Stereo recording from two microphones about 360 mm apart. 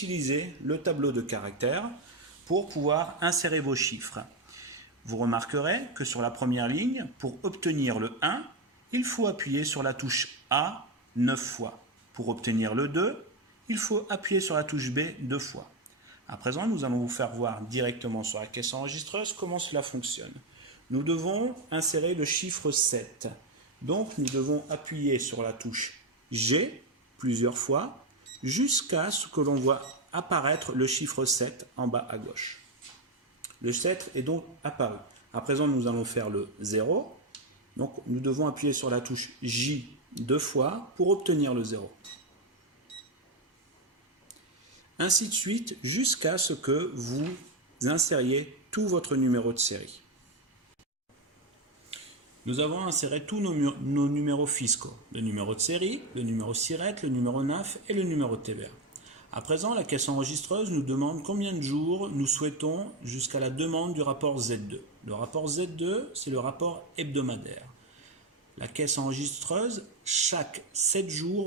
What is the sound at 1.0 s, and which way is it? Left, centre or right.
Speech, right.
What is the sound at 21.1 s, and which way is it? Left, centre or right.
Speech, right.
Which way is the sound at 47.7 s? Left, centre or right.
Centre.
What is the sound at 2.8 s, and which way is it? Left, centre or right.
Speech, centre.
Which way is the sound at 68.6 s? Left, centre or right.
Centre.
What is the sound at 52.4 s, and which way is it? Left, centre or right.
Speech, centre.